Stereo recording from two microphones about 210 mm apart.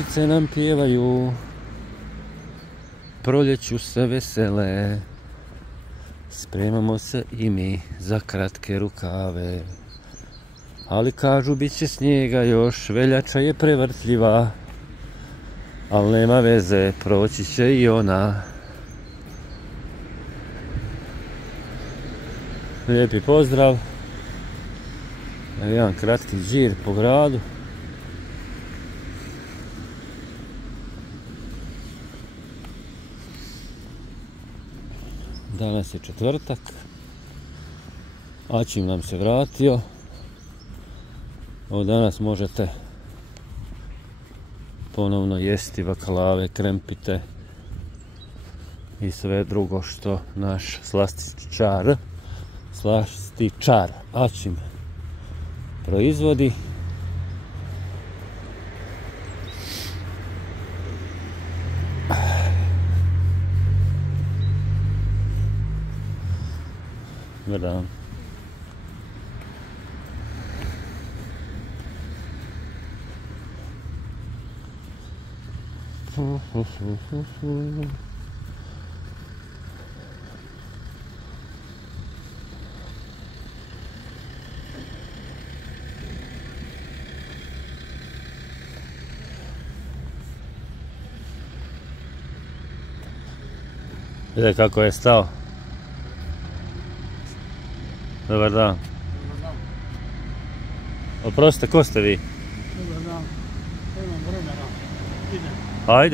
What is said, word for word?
Ptice nám pjevajú, proleču se veselé, spremamo se i mi za kratke rukave. Ali kažu bit će snijega još, veljača je prevrtljiva, ali nema veze, proći će i ona. Lijepi pozdrav, jedan kratki džir po gradu. Danas je četvrtak, Ačim nam se vratio. Od danas možete ponovno jesti bakalave, krempite i sve drugo što naš slastičar, slastičar Ačim proizvodi. Gledam. Vidite kako je stao. Dobar dan. Dobar dan. Oprostite, ko ste vi? Dobar dan. Imam vremena. Idem. Ajde.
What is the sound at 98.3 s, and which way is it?
Speech, 15° left (ahead or behind).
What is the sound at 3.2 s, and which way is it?
Speech, 10° left (ahead or behind).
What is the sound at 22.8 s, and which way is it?
Speech, 20° left (ahead or behind).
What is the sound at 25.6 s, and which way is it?
Speech, 15° left (ahead or behind).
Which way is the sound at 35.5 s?
30° left (ahead or behind).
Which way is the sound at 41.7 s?
30° left (ahead or behind).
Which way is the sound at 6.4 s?
20° left (ahead or behind).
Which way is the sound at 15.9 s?
20° left (ahead or behind).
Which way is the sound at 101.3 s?
20° left (ahead or behind).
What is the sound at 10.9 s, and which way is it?
Speech, 20° left (ahead or behind).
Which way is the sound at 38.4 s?
25° left (ahead or behind).